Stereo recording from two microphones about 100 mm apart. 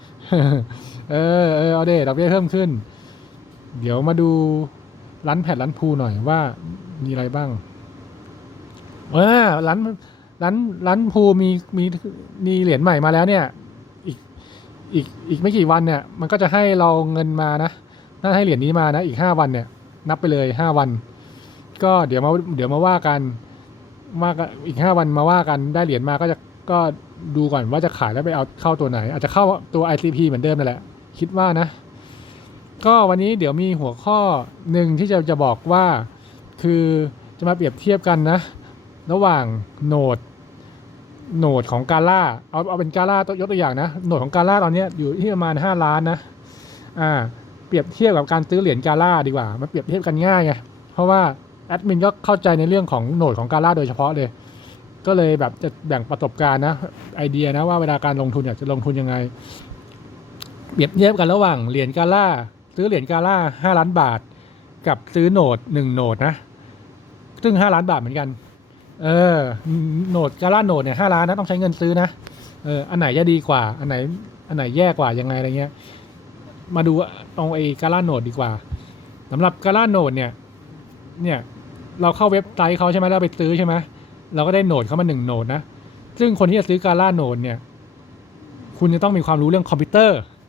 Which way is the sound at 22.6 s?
55° left (ahead or behind).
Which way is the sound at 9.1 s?
55° left (ahead or behind).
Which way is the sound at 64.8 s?
90° left.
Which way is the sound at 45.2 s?
40° left (ahead or behind).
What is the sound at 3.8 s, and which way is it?
A man's voice, 55° left (ahead or behind).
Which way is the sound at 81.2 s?
90° left.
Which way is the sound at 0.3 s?
55° left (ahead or behind).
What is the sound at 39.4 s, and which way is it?
Speech, 40° left (ahead or behind).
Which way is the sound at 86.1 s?
70° left (ahead or behind).